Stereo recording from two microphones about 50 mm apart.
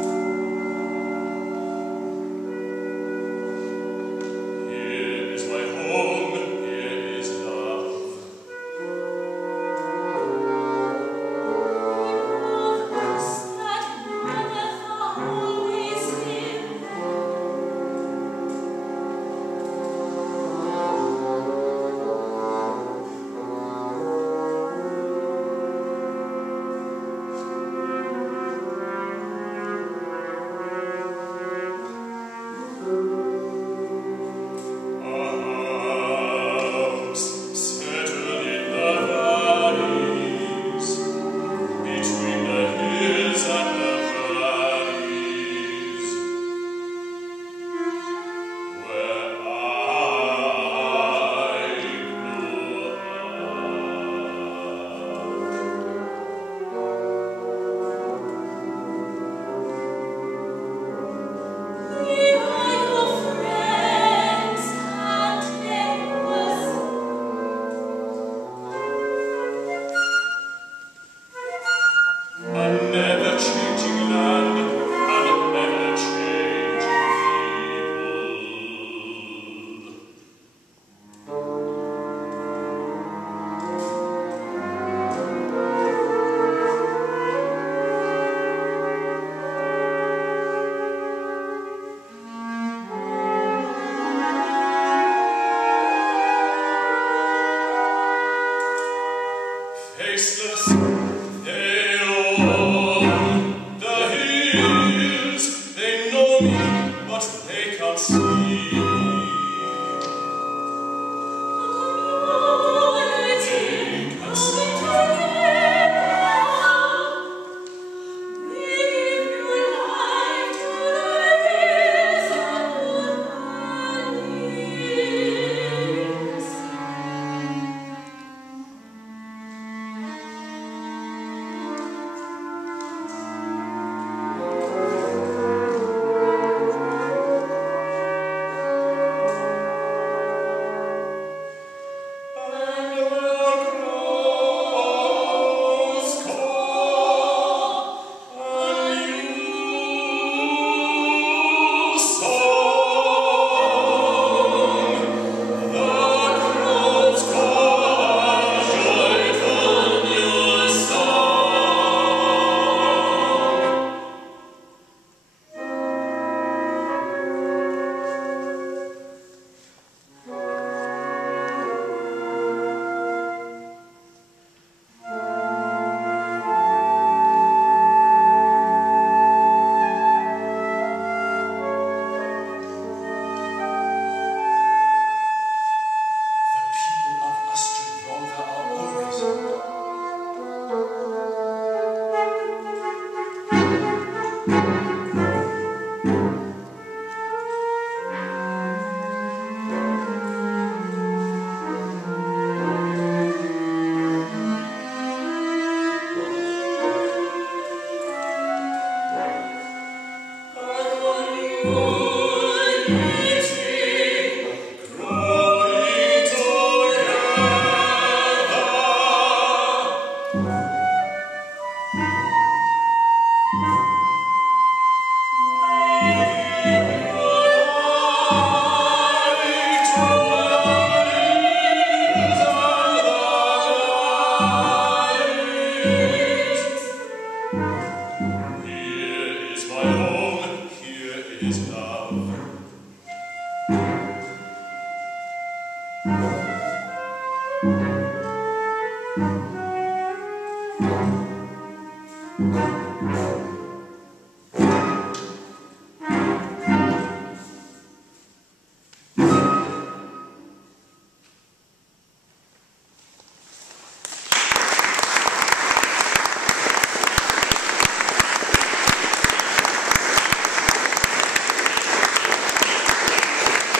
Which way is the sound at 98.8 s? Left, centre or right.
Centre.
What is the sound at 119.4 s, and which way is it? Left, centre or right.
Opera, centre.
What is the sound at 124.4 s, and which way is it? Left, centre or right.
Music, centre.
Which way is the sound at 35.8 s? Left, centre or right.
Centre.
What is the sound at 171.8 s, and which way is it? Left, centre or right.
Music, centre.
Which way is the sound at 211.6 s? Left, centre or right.
Centre.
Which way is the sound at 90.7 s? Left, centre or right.
Centre.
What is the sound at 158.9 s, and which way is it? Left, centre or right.
Music, centre.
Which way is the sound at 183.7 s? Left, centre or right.
Right.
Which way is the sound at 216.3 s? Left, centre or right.
Centre.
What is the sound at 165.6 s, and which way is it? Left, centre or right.
Organ, centre.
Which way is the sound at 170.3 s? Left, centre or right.
Centre.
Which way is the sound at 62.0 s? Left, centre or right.
Centre.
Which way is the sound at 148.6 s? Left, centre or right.
Centre.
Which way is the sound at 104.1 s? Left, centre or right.
Centre.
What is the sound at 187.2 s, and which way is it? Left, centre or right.
Music, centre.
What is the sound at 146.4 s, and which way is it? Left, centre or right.
Music, centre.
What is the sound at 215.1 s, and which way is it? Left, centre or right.
Music, centre.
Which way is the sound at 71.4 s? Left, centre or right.
Centre.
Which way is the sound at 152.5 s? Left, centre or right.
Centre.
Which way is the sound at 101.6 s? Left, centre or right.
Centre.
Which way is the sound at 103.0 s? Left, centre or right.
Centre.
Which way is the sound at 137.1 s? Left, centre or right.
Centre.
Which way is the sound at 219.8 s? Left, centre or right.
Centre.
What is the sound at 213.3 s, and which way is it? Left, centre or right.
Music, centre.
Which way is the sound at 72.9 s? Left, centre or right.
Centre.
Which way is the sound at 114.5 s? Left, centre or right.
Centre.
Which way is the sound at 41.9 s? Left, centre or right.
Centre.